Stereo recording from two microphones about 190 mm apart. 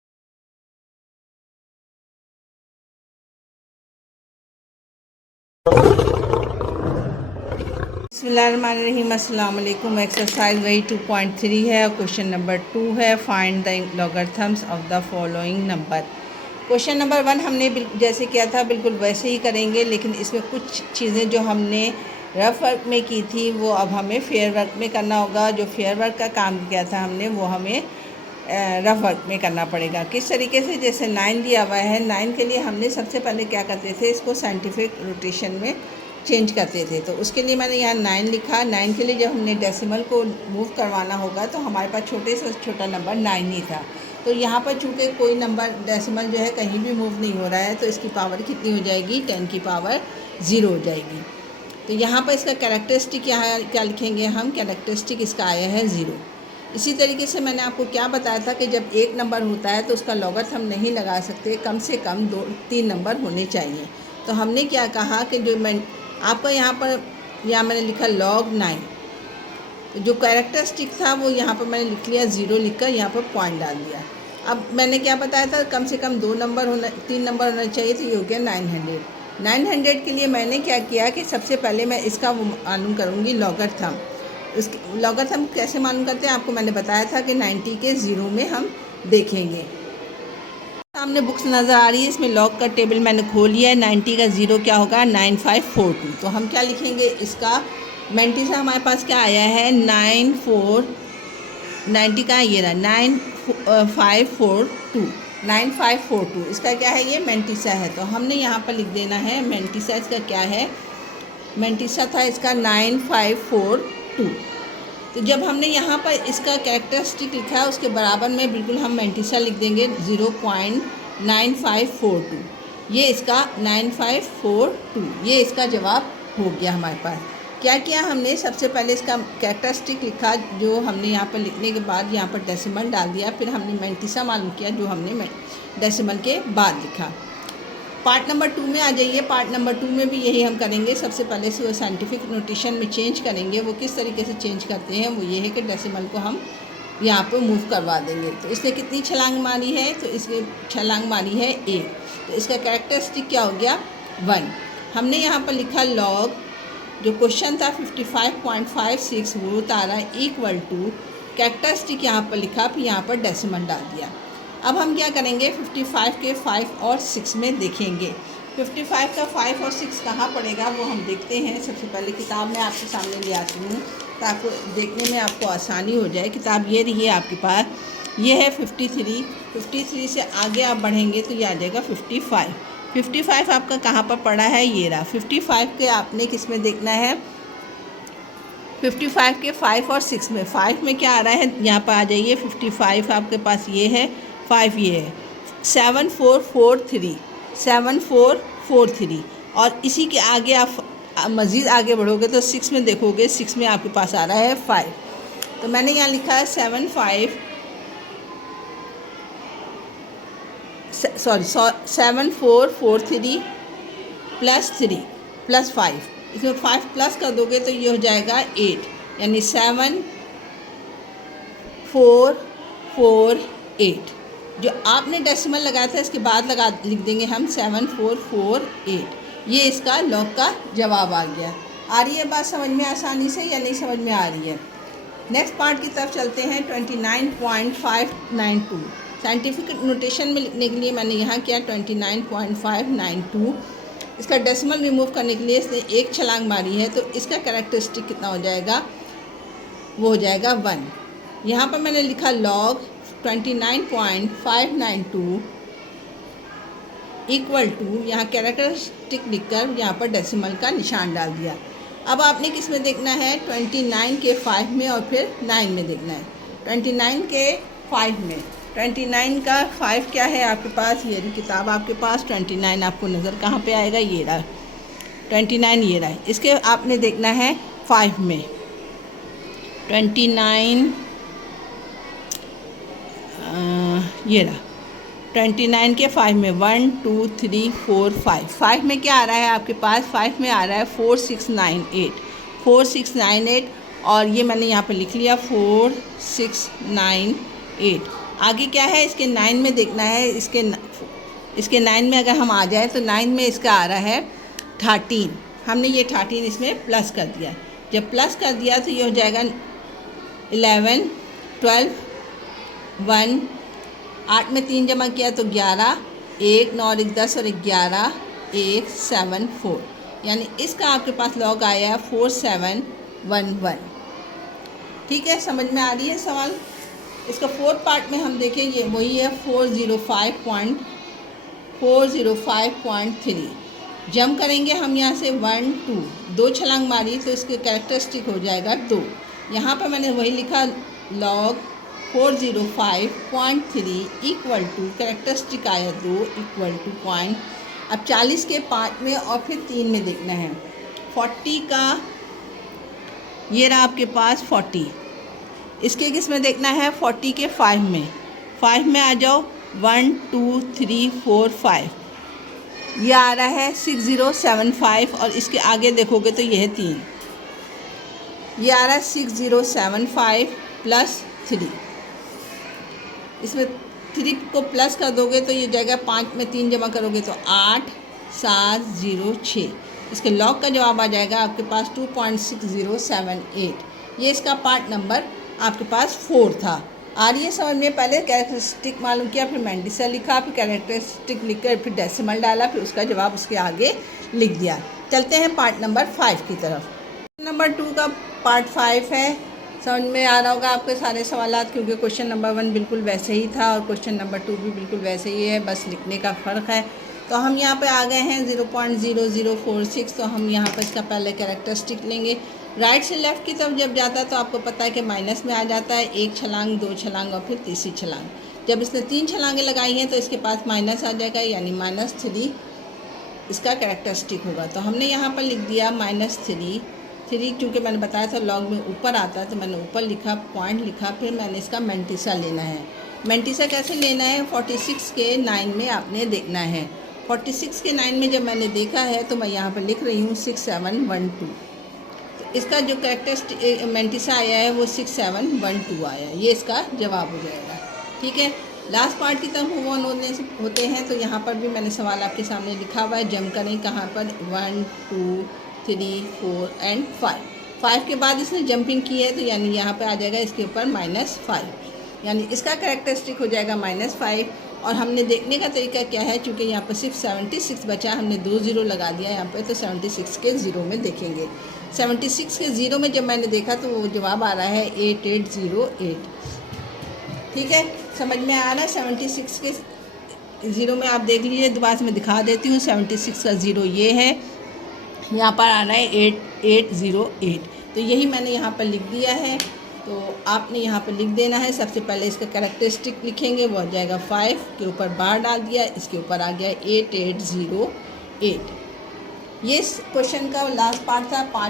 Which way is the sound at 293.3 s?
20° left (ahead or behind).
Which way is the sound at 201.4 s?
15° left (ahead or behind).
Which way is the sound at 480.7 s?
30° left (ahead or behind).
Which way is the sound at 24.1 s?
5° left (ahead or behind).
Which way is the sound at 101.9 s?
55° left (ahead or behind).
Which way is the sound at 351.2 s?
30° left (ahead or behind).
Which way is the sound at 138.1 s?
25° left (ahead or behind).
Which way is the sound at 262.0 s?
25° left (ahead or behind).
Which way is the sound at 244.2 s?
20° left (ahead or behind).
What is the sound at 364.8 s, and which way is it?
A woman's voice, 30° left (ahead or behind).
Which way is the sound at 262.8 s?
25° left (ahead or behind).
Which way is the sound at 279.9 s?
35° left (ahead or behind).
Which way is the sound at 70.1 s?
25° left (ahead or behind).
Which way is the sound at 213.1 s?
20° left (ahead or behind).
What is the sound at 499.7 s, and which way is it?
A woman's voice, 20° left (ahead or behind).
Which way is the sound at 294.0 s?
Centre (ahead or behind).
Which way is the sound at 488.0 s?
25° left (ahead or behind).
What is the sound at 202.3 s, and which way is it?
A woman's voice, 30° left (ahead or behind).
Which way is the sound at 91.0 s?
20° left (ahead or behind).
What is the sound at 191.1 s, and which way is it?
A woman's voice, 35° left (ahead or behind).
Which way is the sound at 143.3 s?
25° left (ahead or behind).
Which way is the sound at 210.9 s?
10° left (ahead or behind).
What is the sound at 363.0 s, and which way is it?
A woman's voice, 10° left (ahead or behind).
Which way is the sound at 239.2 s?
25° left (ahead or behind).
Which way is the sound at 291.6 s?
25° left (ahead or behind).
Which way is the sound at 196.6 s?
10° left (ahead or behind).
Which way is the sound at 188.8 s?
Centre (ahead or behind).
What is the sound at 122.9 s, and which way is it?
A woman's voice, 30° left (ahead or behind).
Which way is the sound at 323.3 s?
20° left (ahead or behind).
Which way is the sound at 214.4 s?
35° left (ahead or behind).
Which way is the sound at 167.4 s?
35° left (ahead or behind).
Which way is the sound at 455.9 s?
25° left (ahead or behind).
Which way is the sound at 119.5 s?
30° left (ahead or behind).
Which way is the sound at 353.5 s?
45° left (ahead or behind).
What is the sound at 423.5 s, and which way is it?
A woman's voice, 30° left (ahead or behind).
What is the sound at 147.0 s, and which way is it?
A woman's voice, 25° left (ahead or behind).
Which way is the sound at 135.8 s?
25° left (ahead or behind).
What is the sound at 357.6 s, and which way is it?
A woman's voice, 20° left (ahead or behind).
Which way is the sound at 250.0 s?
25° left (ahead or behind).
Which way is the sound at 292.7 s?
40° left (ahead or behind).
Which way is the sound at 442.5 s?
35° left (ahead or behind).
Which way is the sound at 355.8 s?
25° left (ahead or behind).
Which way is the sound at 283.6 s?
35° left (ahead or behind).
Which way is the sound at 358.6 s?
40° left (ahead or behind).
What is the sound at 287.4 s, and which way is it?
A woman's voice, 30° left (ahead or behind).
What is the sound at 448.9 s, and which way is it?
A woman's voice, 25° left (ahead or behind).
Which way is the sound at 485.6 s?
35° left (ahead or behind).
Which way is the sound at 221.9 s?
15° left (ahead or behind).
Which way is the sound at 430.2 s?
30° left (ahead or behind).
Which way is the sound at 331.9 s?
30° left (ahead or behind).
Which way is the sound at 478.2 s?
25° left (ahead or behind).